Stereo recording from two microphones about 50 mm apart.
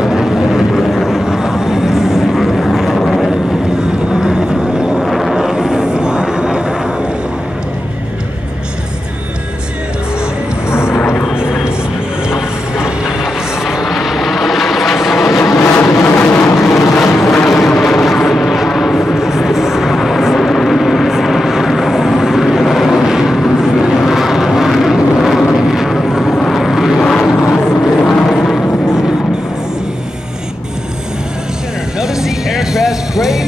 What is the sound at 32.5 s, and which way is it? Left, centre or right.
Music, centre.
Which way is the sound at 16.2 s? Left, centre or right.
Centre.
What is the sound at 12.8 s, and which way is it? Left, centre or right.
Vehicle, centre.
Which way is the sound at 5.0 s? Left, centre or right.
Centre.